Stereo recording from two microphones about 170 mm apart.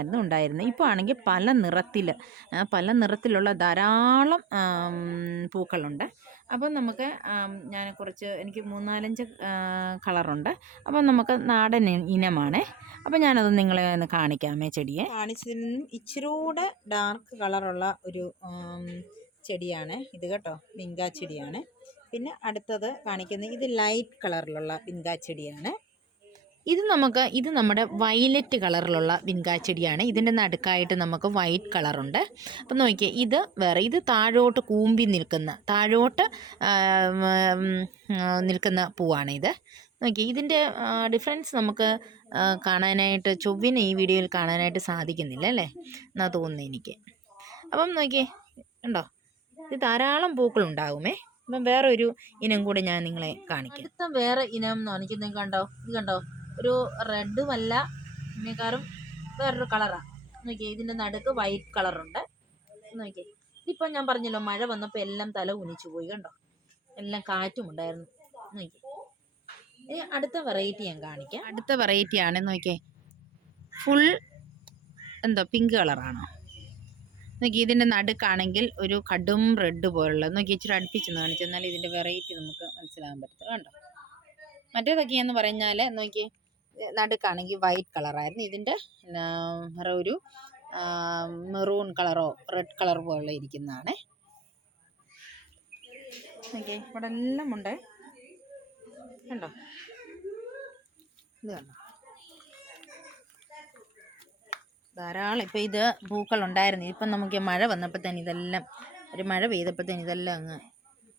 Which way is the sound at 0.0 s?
60° right (ahead or behind).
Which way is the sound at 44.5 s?
20° right (ahead or behind).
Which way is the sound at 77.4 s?
55° right (ahead or behind).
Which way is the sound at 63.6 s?
20° right (ahead or behind).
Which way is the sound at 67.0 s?
25° right (ahead or behind).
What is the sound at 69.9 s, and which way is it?
Speech, 20° right (ahead or behind).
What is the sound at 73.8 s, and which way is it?
Speech, 55° right (ahead or behind).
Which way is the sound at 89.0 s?
30° right (ahead or behind).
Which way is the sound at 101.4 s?
25° right (ahead or behind).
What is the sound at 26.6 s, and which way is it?
Speech, 20° right (ahead or behind).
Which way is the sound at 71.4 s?
60° right (ahead or behind).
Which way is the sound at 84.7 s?
40° right (ahead or behind).